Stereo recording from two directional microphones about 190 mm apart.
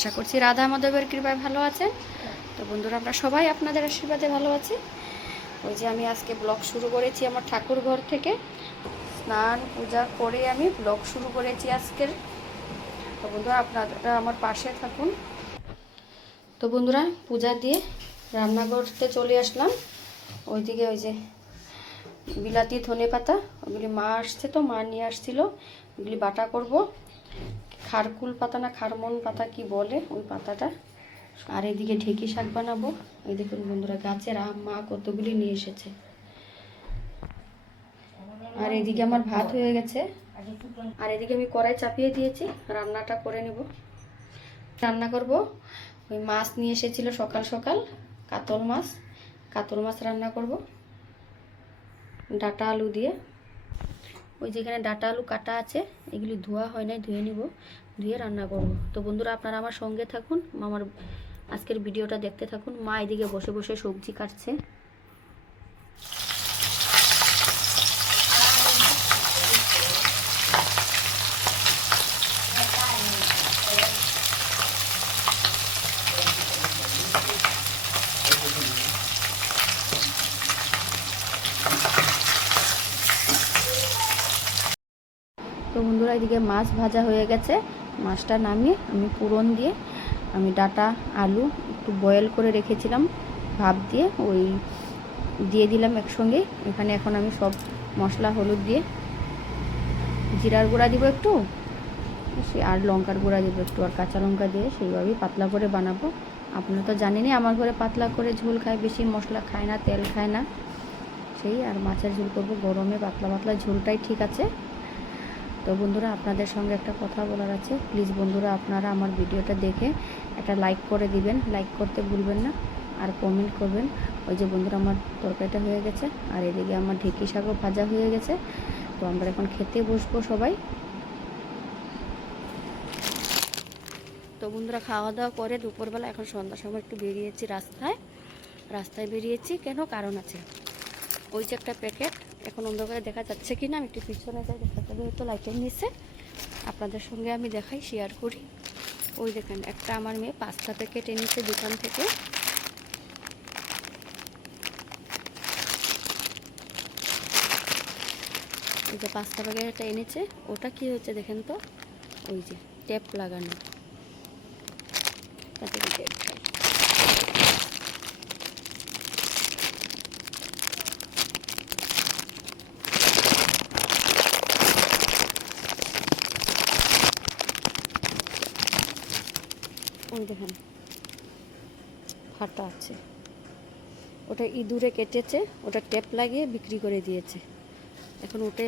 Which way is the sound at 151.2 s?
20° right (ahead or behind).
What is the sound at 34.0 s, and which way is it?
A woman's voice, 5° left (ahead or behind).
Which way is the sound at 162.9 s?
10° left (ahead or behind).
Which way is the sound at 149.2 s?
10° left (ahead or behind).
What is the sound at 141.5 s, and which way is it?
Speech, 5° left (ahead or behind).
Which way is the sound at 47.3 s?
10° left (ahead or behind).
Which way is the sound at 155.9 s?
25° right (ahead or behind).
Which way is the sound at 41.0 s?
10° left (ahead or behind).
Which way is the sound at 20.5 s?
10° left (ahead or behind).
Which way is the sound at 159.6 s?
5° left (ahead or behind).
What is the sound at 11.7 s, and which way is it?
A woman's voice, 5° left (ahead or behind).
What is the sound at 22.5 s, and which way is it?
A woman's voice, 10° left (ahead or behind).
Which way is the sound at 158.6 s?
25° right (ahead or behind).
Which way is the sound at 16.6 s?
5° left (ahead or behind).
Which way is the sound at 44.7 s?
5° left (ahead or behind).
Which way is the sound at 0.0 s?
Centre (ahead or behind).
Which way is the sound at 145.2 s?
25° right (ahead or behind).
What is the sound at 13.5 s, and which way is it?
A woman's voice, 5° left (ahead or behind).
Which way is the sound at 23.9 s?
5° left (ahead or behind).